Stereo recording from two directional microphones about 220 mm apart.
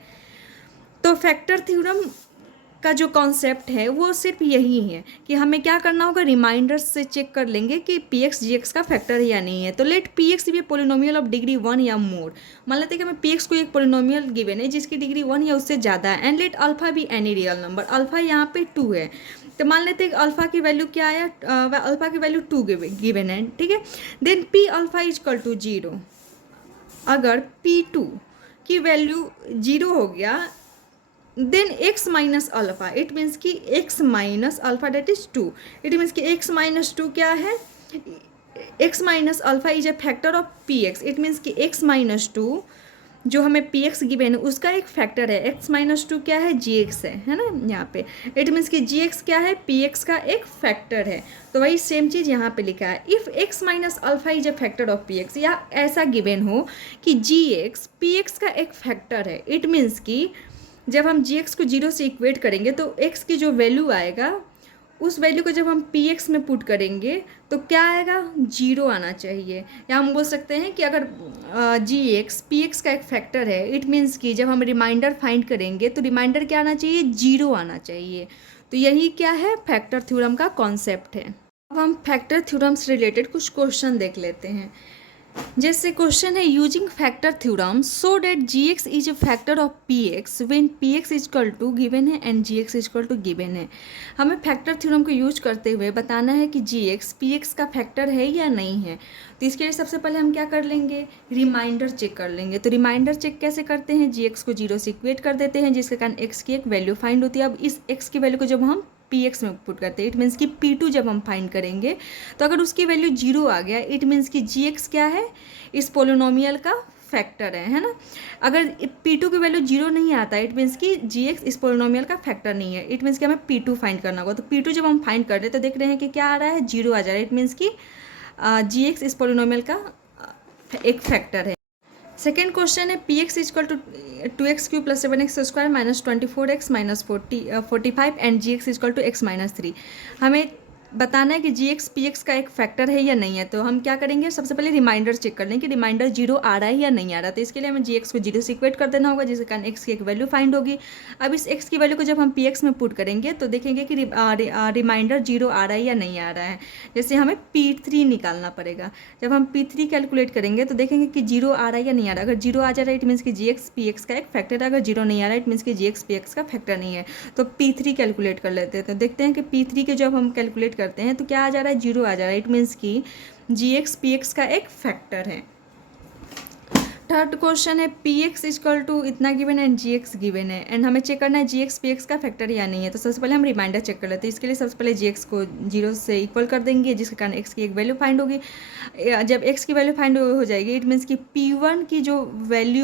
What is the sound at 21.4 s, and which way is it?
A woman's voice, 55° right (ahead or behind).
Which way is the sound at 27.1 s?
55° right (ahead or behind).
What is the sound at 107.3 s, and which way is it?
A woman's voice, 55° right (ahead or behind).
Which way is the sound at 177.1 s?
55° right (ahead or behind).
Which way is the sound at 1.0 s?
55° right (ahead or behind).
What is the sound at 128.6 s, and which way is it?
Speech, 55° right (ahead or behind).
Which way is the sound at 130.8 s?
55° right (ahead or behind).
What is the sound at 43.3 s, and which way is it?
A woman's voice, 55° right (ahead or behind).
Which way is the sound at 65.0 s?
50° right (ahead or behind).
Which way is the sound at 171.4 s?
55° right (ahead or behind).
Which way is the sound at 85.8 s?
50° right (ahead or behind).